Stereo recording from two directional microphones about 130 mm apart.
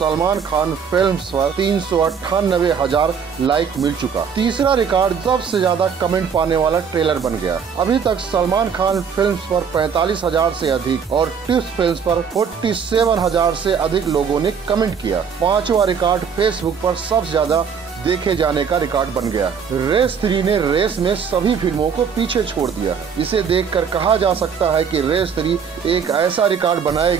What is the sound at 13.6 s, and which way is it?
Speech, 40° right (ahead or behind).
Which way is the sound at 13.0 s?
25° right (ahead or behind).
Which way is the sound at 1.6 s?
35° right (ahead or behind).